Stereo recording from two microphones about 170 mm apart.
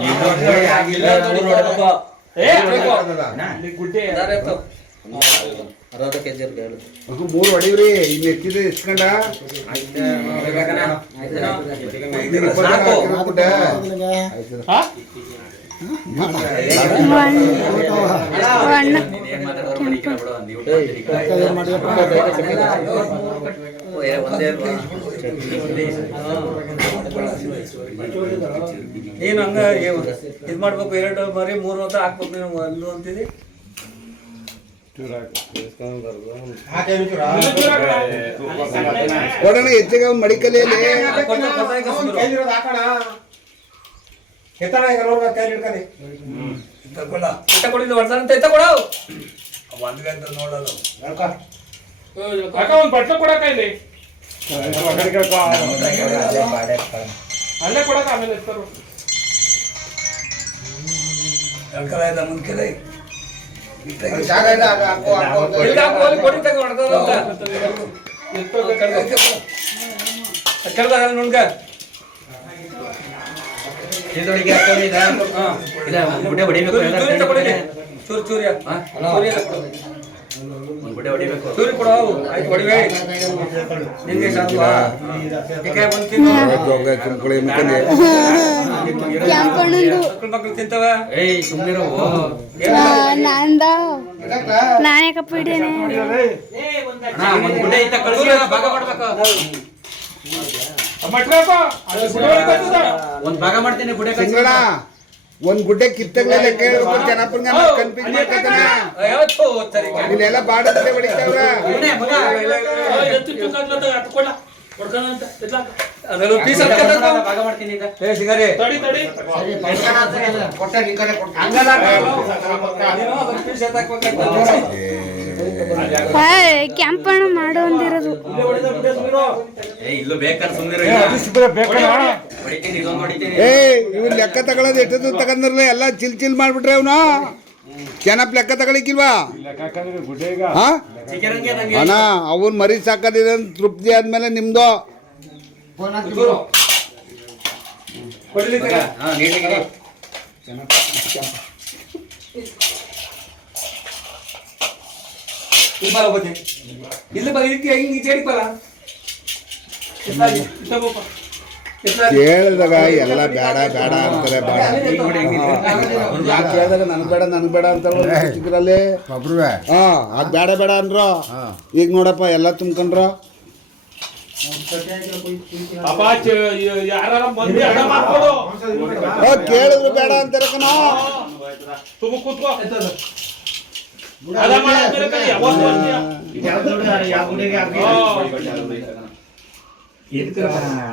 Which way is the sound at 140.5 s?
35° left (ahead or behind).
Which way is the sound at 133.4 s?
55° left (ahead or behind).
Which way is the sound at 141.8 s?
30° left (ahead or behind).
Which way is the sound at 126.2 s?
10° left (ahead or behind).